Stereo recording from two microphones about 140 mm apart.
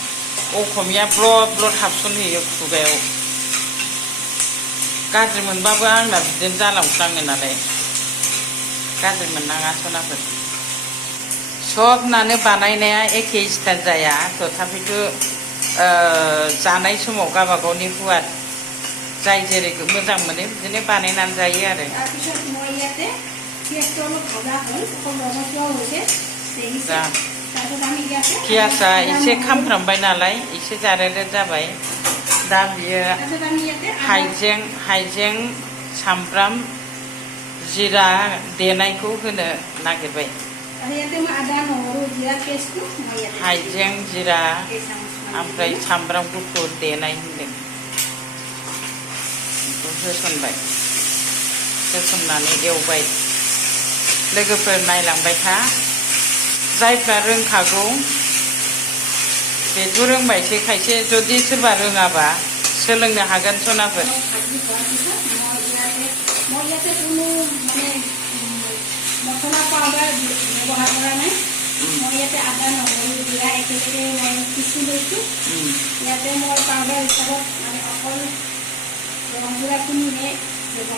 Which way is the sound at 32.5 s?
15° left (ahead or behind).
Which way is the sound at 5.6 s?
Centre (ahead or behind).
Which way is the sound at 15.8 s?
Centre (ahead or behind).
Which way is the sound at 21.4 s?
5° left (ahead or behind).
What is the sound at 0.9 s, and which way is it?
A woman's voice, centre (ahead or behind).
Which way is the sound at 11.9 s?
Centre (ahead or behind).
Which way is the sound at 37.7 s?
10° left (ahead or behind).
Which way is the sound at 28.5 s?
Centre (ahead or behind).